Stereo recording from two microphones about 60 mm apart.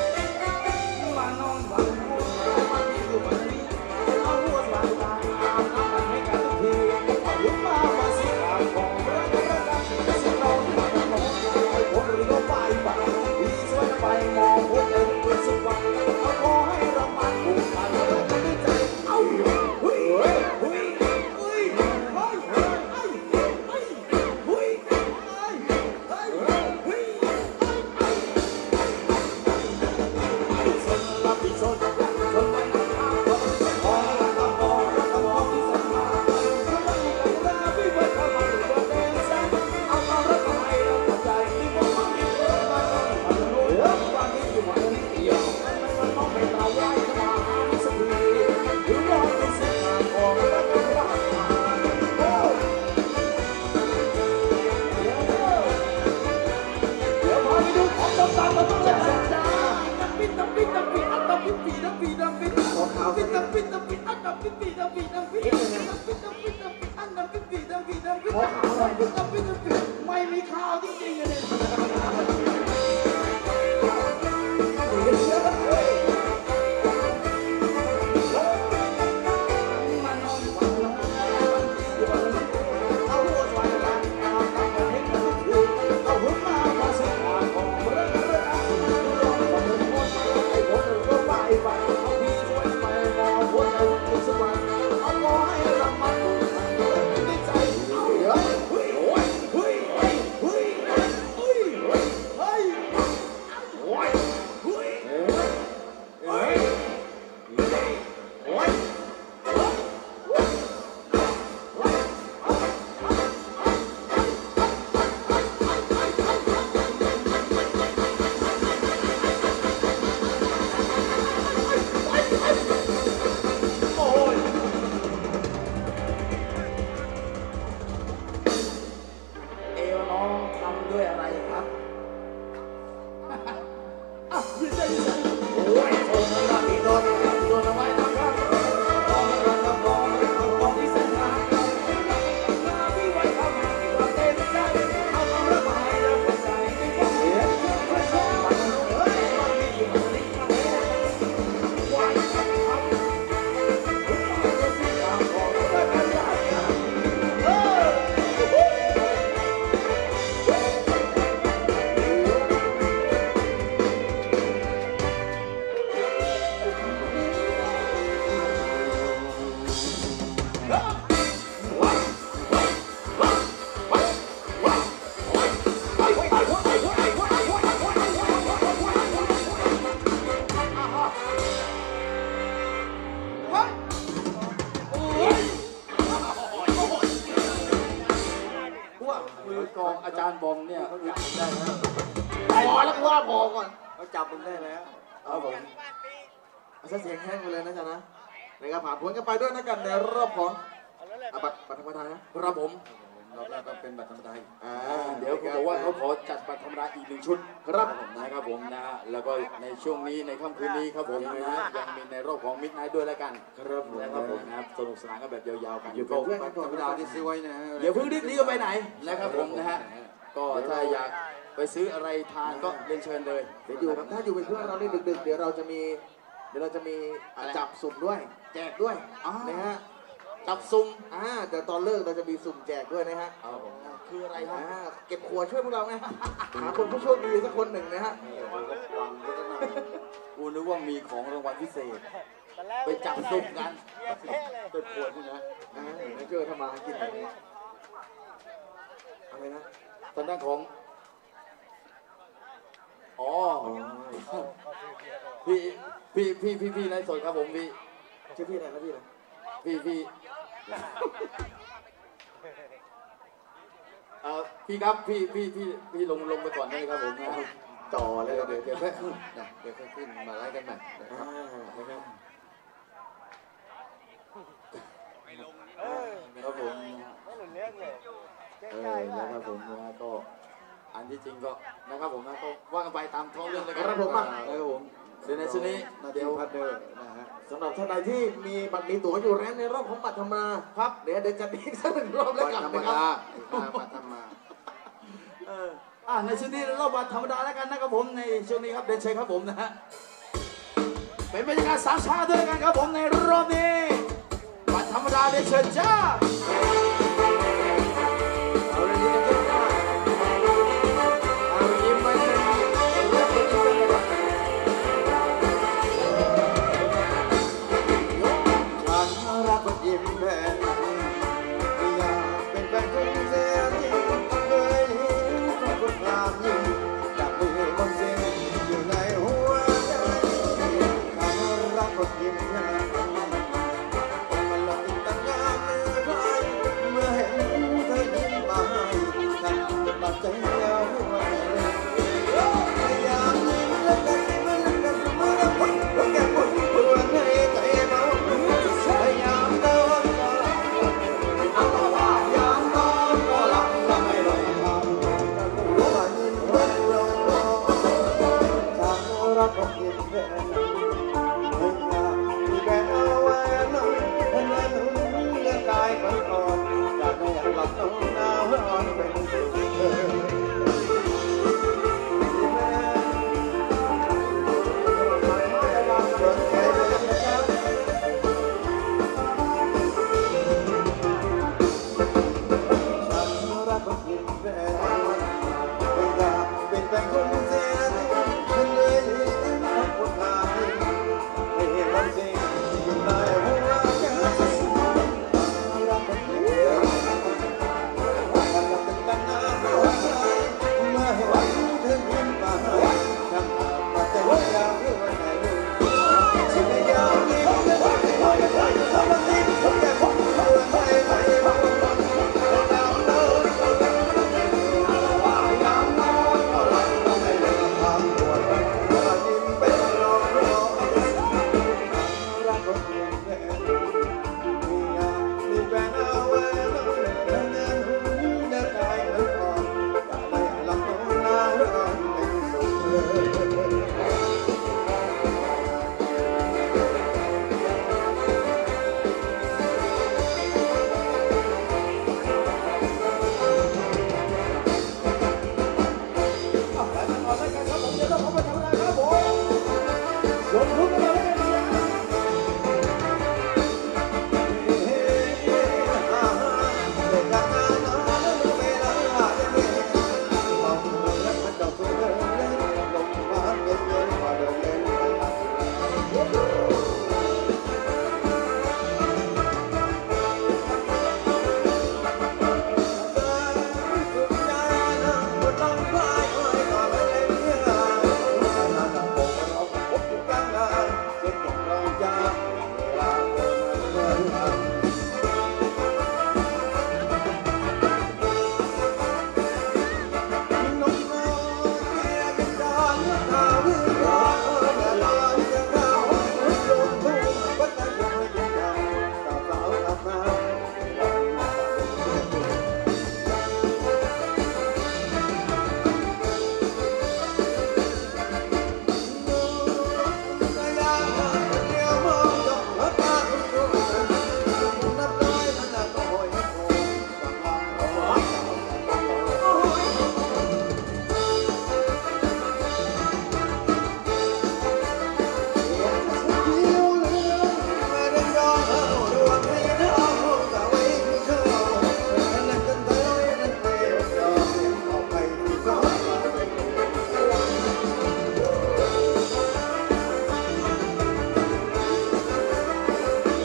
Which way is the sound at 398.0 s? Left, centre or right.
Centre.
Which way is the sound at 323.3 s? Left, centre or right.
Centre.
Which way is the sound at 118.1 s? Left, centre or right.
Centre.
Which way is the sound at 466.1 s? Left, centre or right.
Centre.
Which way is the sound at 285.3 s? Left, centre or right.
Centre.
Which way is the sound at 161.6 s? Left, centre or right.
Centre.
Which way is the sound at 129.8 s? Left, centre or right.
Centre.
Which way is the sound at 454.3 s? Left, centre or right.
Centre.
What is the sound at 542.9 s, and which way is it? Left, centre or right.
Music, centre.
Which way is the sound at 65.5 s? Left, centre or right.
Centre.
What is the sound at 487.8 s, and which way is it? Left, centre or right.
Music, centre.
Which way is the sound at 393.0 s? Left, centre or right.
Centre.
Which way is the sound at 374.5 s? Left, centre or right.
Centre.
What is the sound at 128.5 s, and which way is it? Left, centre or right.
Music, centre.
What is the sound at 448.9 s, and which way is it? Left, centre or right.
Music, centre.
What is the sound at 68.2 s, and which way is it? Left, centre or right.
Music, centre.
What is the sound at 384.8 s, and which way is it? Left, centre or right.
Music, centre.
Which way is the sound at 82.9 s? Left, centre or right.
Centre.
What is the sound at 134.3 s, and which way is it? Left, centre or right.
Music, centre.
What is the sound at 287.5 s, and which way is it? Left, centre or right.
A man's voice, centre.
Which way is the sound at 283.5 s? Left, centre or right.
Centre.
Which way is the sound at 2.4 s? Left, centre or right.
Centre.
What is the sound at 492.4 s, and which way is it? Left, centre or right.
Music, centre.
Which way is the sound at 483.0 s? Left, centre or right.
Centre.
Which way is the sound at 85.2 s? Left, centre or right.
Centre.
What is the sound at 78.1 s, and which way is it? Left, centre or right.
Music, centre.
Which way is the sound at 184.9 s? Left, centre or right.
Centre.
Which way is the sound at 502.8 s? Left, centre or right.
Centre.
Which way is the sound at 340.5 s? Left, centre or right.
Centre.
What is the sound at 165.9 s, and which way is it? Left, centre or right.
Music, centre.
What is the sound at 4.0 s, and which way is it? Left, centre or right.
Music, centre.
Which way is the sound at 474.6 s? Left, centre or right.
Centre.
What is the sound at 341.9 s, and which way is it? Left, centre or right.
Music, centre.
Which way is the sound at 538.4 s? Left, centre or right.
Centre.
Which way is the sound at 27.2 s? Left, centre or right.
Centre.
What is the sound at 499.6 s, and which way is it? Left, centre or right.
Music, centre.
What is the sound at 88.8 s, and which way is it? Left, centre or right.
Music, centre.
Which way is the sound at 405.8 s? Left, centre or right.
Centre.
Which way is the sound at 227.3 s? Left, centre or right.
Centre.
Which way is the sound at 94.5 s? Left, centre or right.
Centre.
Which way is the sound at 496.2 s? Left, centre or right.
Centre.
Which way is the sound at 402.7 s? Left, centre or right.
Centre.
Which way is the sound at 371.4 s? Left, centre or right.
Centre.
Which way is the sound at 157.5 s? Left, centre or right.
Centre.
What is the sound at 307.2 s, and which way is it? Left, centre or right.
Music, centre.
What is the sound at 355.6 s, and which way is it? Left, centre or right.
Music, centre.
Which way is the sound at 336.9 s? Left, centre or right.
Centre.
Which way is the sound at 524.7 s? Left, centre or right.
Centre.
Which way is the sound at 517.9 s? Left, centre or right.
Centre.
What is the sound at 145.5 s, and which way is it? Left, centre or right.
Music, centre.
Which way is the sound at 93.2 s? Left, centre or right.
Centre.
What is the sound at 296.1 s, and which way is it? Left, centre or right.
A man's voice, centre.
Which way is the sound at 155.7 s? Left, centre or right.
Centre.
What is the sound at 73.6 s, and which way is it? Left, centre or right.
Music, centre.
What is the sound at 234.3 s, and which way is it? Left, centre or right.
A man's voice, centre.